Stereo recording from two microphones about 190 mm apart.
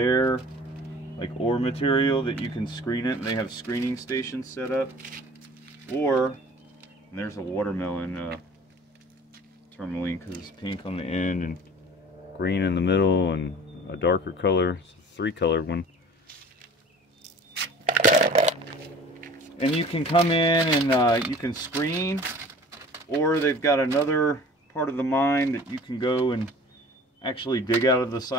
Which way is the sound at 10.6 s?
25° left (ahead or behind).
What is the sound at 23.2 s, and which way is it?
Speech, 15° left (ahead or behind).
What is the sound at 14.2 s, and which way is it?
Speech, 65° left (ahead or behind).